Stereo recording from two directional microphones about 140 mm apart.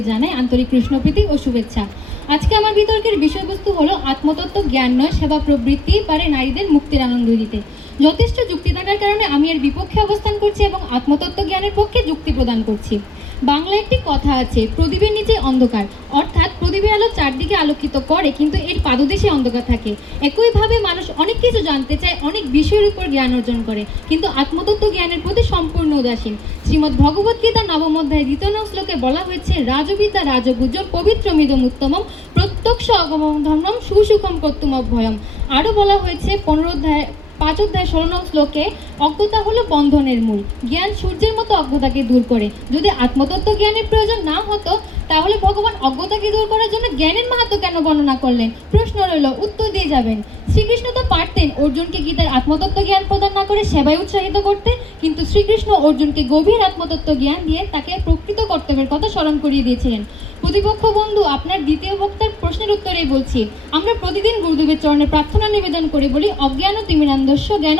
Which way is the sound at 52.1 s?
50° right (ahead or behind).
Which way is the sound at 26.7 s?
50° right (ahead or behind).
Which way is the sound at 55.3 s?
45° right (ahead or behind).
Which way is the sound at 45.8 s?
55° right (ahead or behind).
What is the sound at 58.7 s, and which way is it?
A woman's voice, 50° right (ahead or behind).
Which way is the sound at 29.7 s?
50° right (ahead or behind).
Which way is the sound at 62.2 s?
45° right (ahead or behind).